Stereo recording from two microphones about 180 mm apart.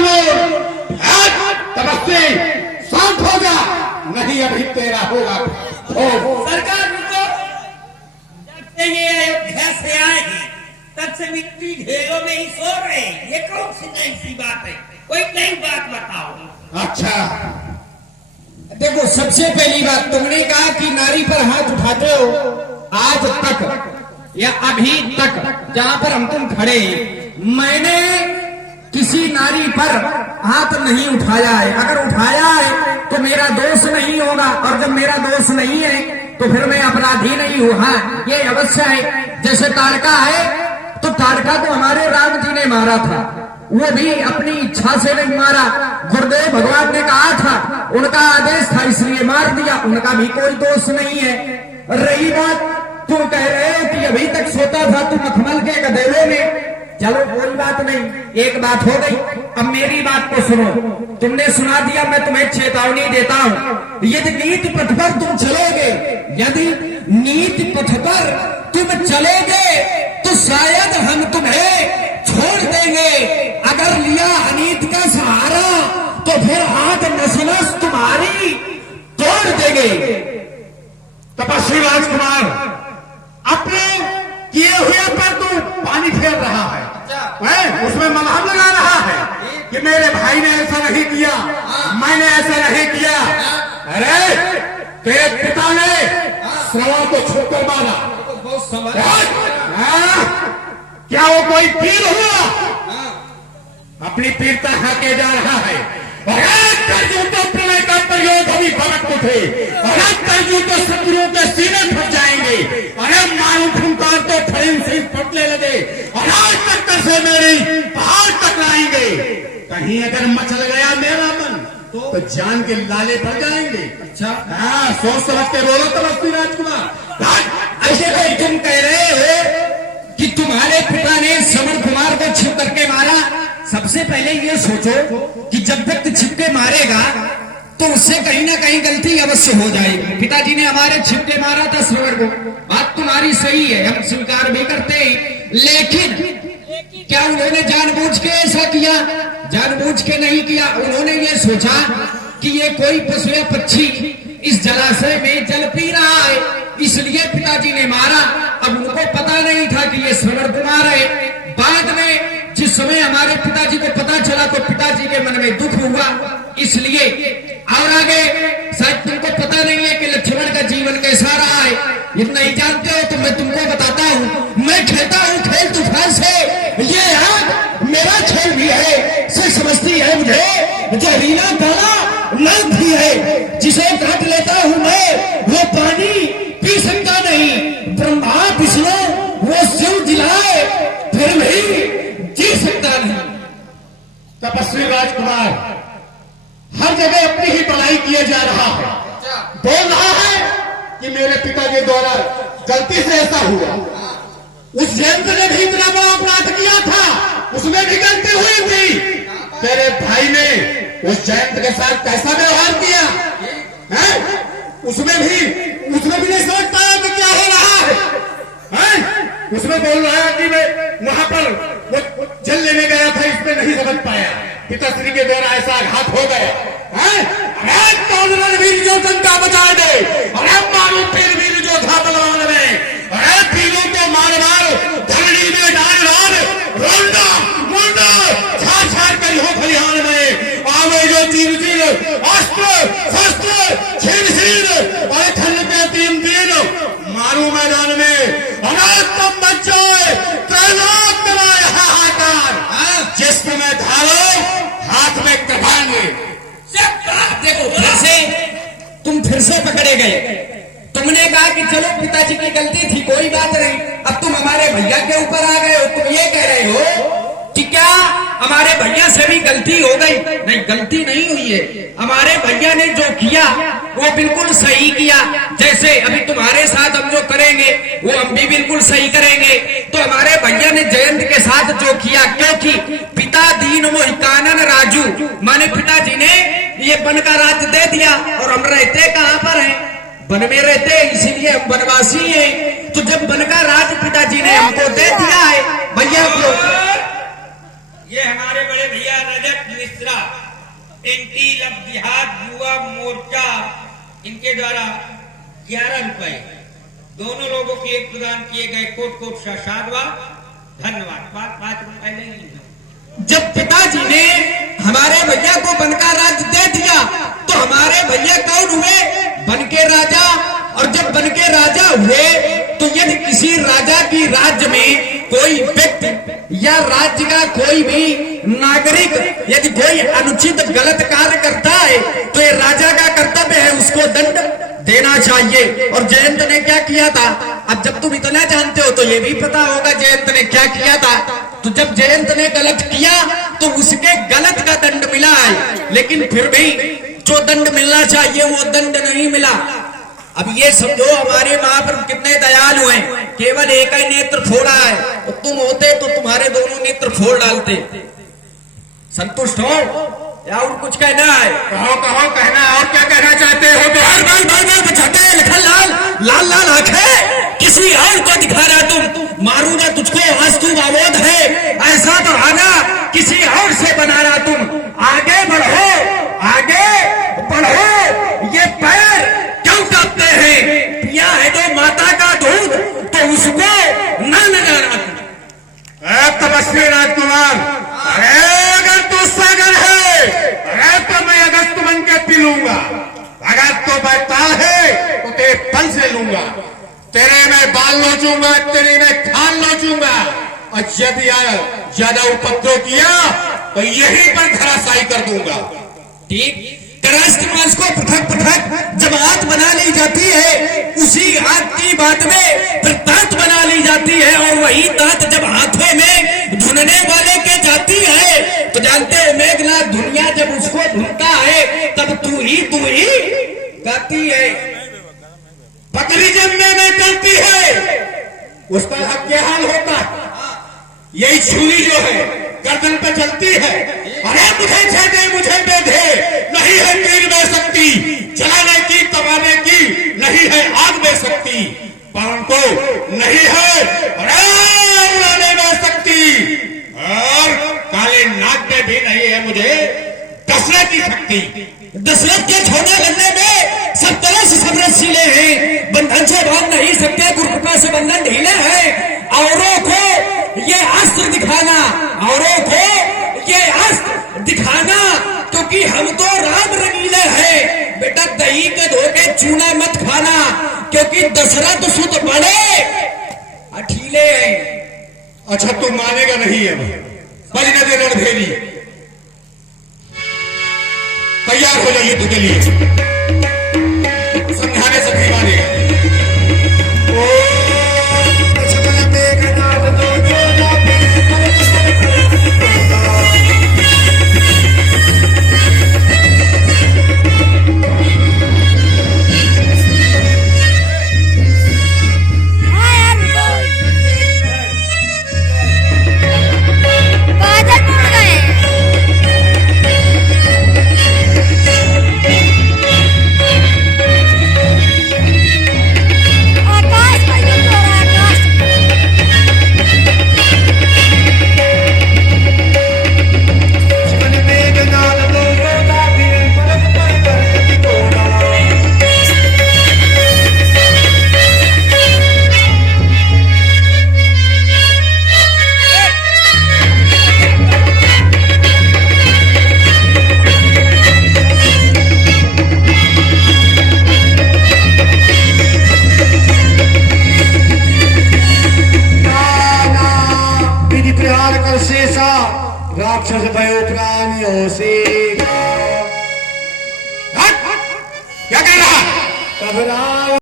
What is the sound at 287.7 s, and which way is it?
A man's voice, 35° left (ahead or behind).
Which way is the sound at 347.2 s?
50° left (ahead or behind).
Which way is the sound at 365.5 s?
30° left (ahead or behind).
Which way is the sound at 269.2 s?
30° left (ahead or behind).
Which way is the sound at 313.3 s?
35° left (ahead or behind).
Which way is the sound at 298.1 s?
30° left (ahead or behind).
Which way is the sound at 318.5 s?
35° left (ahead or behind).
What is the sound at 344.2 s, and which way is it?
A man's voice, 45° left (ahead or behind).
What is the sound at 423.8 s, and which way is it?
A man's voice, 40° left (ahead or behind).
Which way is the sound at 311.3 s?
35° left (ahead or behind).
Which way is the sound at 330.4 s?
45° left (ahead or behind).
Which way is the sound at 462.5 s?
10° left (ahead or behind).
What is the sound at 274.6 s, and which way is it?
A man's voice, 30° left (ahead or behind).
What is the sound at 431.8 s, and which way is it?
A man's voice, 35° left (ahead or behind).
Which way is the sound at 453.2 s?
40° left (ahead or behind).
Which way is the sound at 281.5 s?
25° left (ahead or behind).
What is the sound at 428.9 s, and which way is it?
Speech, 10° left (ahead or behind).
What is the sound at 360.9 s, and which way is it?
A man's voice, 30° left (ahead or behind).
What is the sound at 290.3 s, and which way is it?
A man's voice, 35° left (ahead or behind).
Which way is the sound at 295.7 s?
20° left (ahead or behind).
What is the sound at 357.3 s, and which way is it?
A man's voice, 30° left (ahead or behind).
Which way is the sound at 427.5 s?
15° left (ahead or behind).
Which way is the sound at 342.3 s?
50° left (ahead or behind).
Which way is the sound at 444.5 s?
35° left (ahead or behind).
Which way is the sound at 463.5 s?
35° left (ahead or behind).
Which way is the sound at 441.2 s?
40° left (ahead or behind).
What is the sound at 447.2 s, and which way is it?
Vehicle, 35° left (ahead or behind).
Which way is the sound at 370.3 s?
40° left (ahead or behind).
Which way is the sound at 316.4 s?
35° left (ahead or behind).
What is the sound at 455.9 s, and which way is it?
A man's voice, 40° left (ahead or behind).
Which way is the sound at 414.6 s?
35° left (ahead or behind).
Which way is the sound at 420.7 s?
35° left (ahead or behind).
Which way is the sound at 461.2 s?
35° left (ahead or behind).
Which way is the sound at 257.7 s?
35° left (ahead or behind).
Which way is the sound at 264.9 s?
15° left (ahead or behind).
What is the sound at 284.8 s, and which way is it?
Music, 25° left (ahead or behind).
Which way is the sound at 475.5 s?
35° left (ahead or behind).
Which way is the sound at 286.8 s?
35° left (ahead or behind).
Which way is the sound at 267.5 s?
20° left (ahead or behind).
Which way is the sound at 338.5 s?
45° left (ahead or behind).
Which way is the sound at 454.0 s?
40° left (ahead or behind).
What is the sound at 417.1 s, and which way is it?
Speech, 35° left (ahead or behind).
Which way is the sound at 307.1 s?
40° left (ahead or behind).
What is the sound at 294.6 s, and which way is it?
A man's voice, 20° left (ahead or behind).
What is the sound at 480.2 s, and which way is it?
Music, 35° left (ahead or behind).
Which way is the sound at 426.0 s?
35° left (ahead or behind).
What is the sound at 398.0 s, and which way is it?
A man's voice, 30° left (ahead or behind).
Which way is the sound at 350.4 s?
40° left (ahead or behind).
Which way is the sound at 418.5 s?
40° left (ahead or behind).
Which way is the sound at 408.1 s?
25° left (ahead or behind).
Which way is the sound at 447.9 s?
40° left (ahead or behind).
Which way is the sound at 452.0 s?
40° left (ahead or behind).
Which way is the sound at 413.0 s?
30° left (ahead or behind).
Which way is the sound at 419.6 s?
35° left (ahead or behind).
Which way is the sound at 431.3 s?
10° left (ahead or behind).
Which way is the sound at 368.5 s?
35° left (ahead or behind).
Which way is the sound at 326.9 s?
50° left (ahead or behind).